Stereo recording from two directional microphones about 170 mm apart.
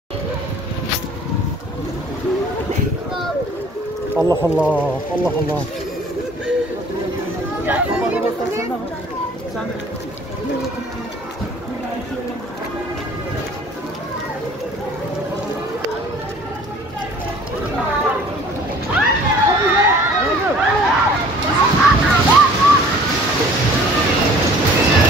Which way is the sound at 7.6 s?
10° right (ahead or behind).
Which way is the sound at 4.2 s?
20° right (ahead or behind).